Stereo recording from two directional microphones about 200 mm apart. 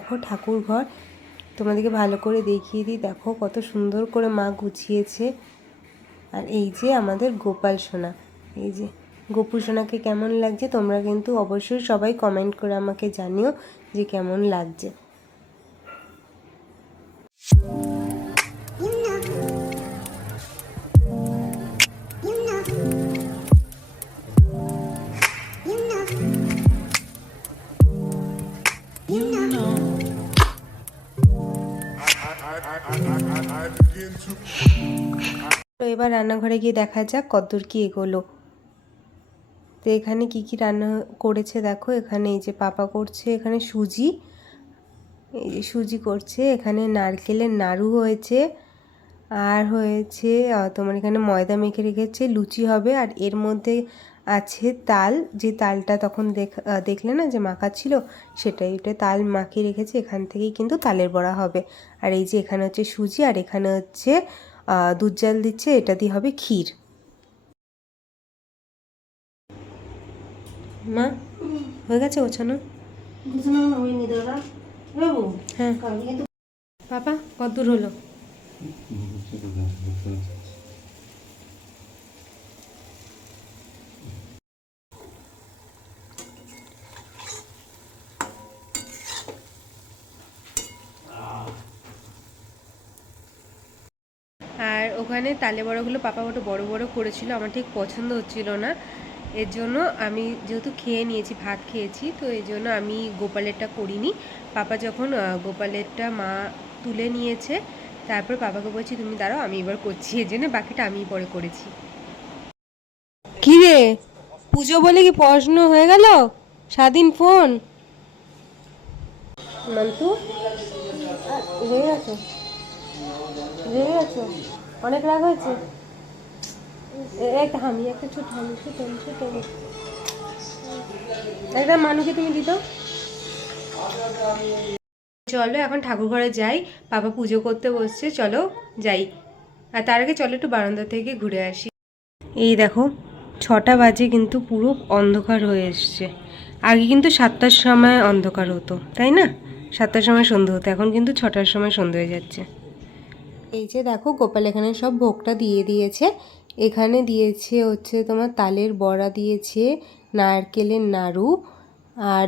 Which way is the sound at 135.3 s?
10° right (ahead or behind).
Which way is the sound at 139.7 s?
10° right (ahead or behind).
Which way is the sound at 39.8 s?
20° left (ahead or behind).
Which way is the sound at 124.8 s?
10° right (ahead or behind).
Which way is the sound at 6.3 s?
15° left (ahead or behind).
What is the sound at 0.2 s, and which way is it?
Speech, 15° left (ahead or behind).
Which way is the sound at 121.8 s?
15° left (ahead or behind).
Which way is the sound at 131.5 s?
15° right (ahead or behind).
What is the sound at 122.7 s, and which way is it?
Music, 20° left (ahead or behind).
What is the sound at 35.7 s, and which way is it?
Speech, 20° left (ahead or behind).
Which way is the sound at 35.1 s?
Centre (ahead or behind).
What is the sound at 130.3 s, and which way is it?
Music, 20° left (ahead or behind).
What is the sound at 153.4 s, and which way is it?
A woman's voice, 25° left (ahead or behind).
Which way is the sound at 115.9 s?
40° left (ahead or behind).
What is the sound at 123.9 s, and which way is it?
Speech, 15° left (ahead or behind).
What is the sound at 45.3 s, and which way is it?
Speech, 15° left (ahead or behind).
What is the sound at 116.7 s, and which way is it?
Speech, 35° left (ahead or behind).